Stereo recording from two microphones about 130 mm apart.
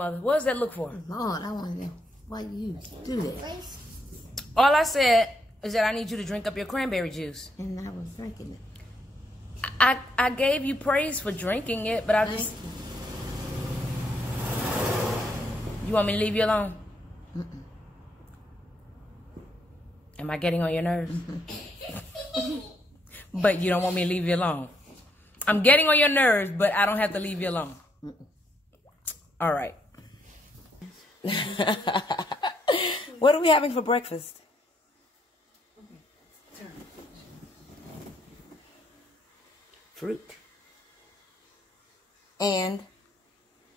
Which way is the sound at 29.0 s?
15° left (ahead or behind).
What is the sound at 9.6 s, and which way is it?
A woman's voice, 10° left (ahead or behind).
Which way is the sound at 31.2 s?
40° left (ahead or behind).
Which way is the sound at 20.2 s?
5° left (ahead or behind).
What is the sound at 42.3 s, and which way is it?
Speech, 30° left (ahead or behind).